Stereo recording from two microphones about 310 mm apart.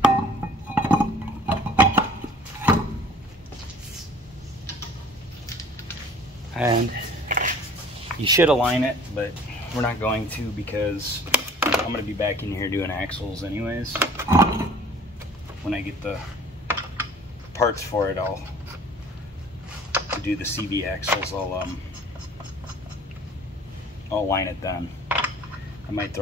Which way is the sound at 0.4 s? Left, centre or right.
Centre.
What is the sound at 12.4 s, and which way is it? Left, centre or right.
Speech, centre.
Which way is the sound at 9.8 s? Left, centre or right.
Centre.